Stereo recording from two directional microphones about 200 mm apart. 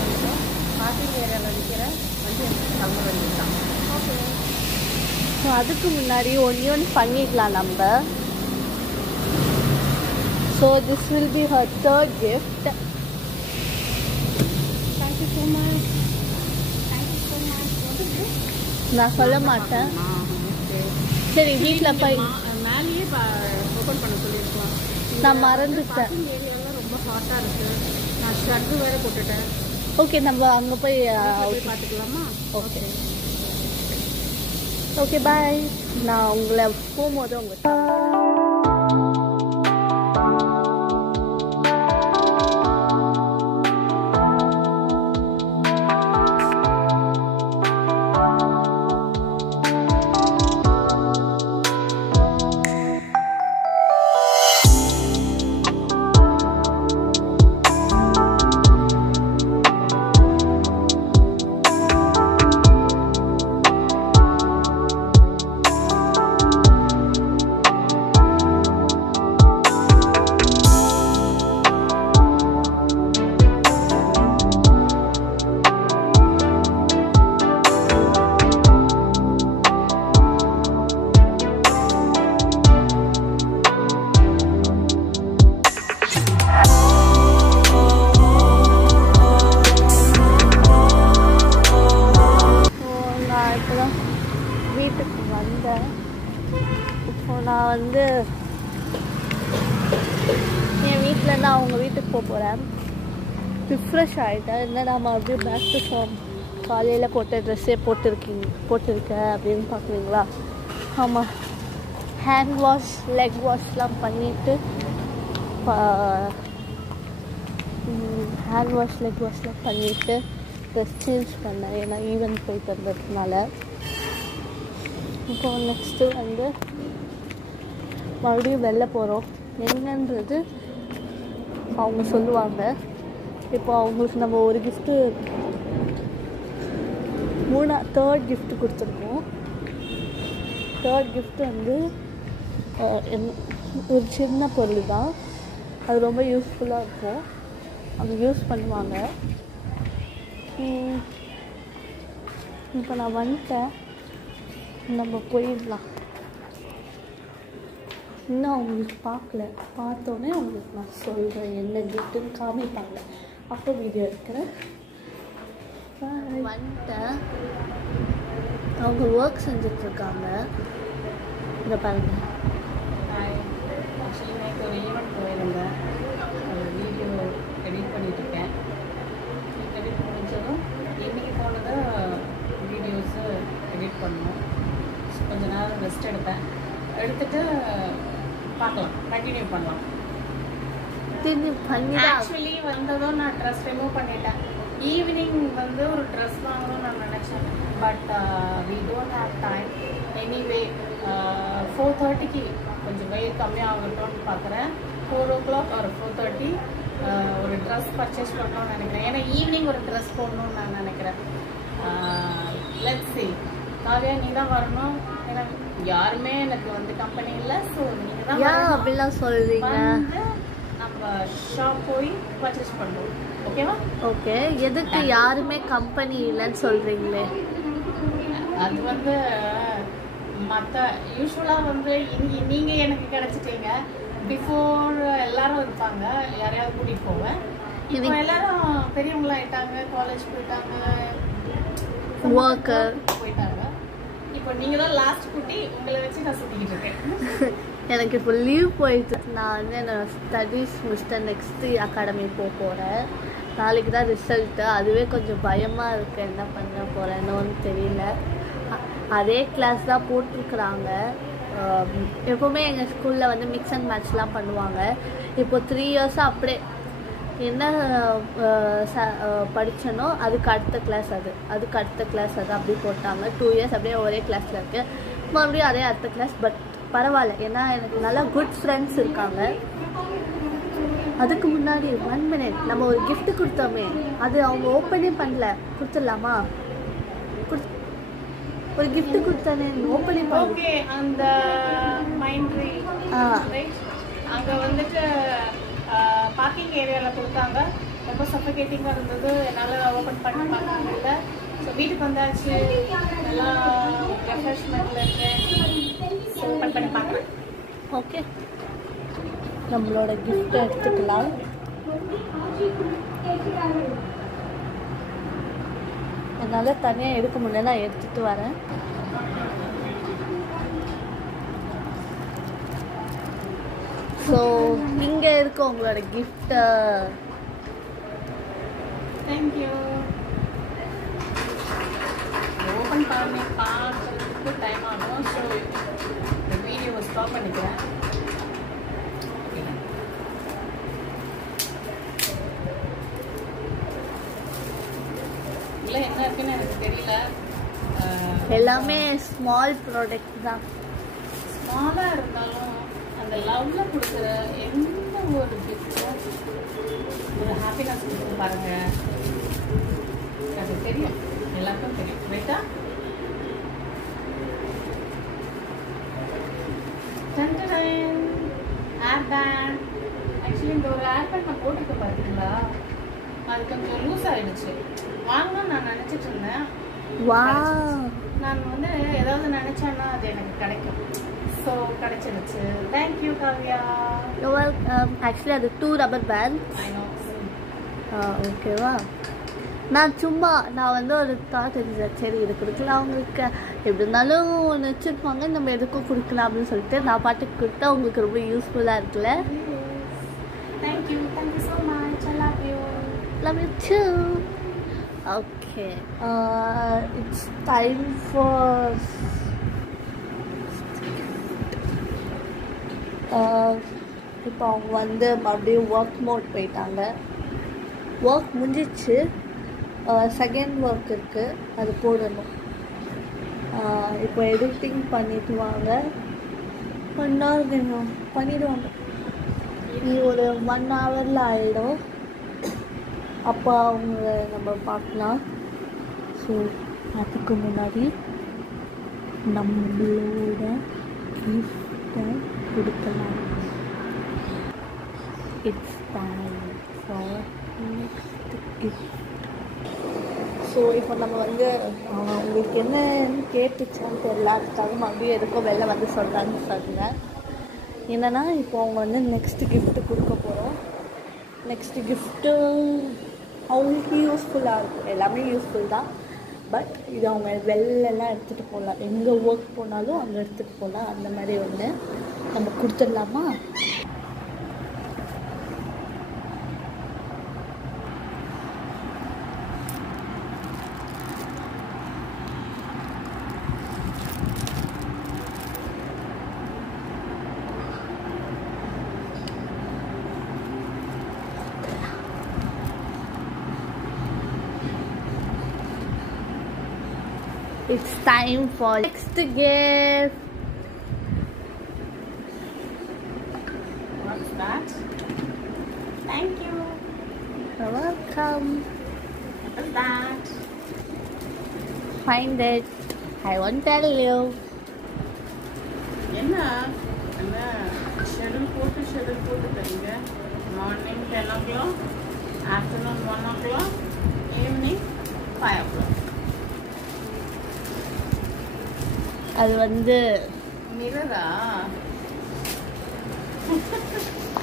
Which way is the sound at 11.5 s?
20° right (ahead or behind).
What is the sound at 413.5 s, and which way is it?
Speech, 20° right (ahead or behind).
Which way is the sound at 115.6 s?
15° right (ahead or behind).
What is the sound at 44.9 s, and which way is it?
Music, centre (ahead or behind).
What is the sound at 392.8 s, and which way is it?
A woman's voice, 10° right (ahead or behind).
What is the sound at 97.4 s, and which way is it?
Speech, 10° right (ahead or behind).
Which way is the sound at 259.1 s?
10° right (ahead or behind).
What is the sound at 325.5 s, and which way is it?
A woman's voice, 15° right (ahead or behind).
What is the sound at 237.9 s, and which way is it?
A woman's voice, 5° right (ahead or behind).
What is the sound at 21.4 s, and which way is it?
Speech, 25° right (ahead or behind).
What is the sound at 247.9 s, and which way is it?
A woman's voice, 5° right (ahead or behind).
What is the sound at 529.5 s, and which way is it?
Speech, 30° right (ahead or behind).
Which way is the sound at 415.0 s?
15° right (ahead or behind).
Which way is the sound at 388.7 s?
20° right (ahead or behind).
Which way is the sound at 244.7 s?
20° right (ahead or behind).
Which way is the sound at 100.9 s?
10° right (ahead or behind).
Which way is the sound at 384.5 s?
10° right (ahead or behind).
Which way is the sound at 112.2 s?
5° right (ahead or behind).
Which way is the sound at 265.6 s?
5° right (ahead or behind).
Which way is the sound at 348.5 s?
10° right (ahead or behind).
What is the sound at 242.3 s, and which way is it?
A woman's voice, 5° right (ahead or behind).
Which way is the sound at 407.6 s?
15° right (ahead or behind).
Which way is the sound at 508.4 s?
10° right (ahead or behind).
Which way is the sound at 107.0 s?
5° right (ahead or behind).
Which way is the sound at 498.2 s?
5° right (ahead or behind).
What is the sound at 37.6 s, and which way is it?
Music, 40° left (ahead or behind).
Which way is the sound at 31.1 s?
30° right (ahead or behind).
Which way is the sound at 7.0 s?
10° right (ahead or behind).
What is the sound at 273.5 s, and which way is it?
A woman's voice, 5° right (ahead or behind).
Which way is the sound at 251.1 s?
10° right (ahead or behind).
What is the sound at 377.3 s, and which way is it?
Speech, 15° right (ahead or behind).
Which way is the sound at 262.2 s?
10° right (ahead or behind).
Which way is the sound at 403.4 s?
5° right (ahead or behind).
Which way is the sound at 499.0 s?
15° right (ahead or behind).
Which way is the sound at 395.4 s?
20° right (ahead or behind).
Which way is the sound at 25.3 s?
25° right (ahead or behind).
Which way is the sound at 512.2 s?
10° right (ahead or behind).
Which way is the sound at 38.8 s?
Centre (ahead or behind).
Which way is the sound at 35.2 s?
10° right (ahead or behind).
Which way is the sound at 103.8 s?
10° right (ahead or behind).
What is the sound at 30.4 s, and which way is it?
A woman's voice, 20° right (ahead or behind).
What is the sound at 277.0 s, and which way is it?
A woman's voice, 10° right (ahead or behind).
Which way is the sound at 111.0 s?
5° right (ahead or behind).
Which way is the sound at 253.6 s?
5° right (ahead or behind).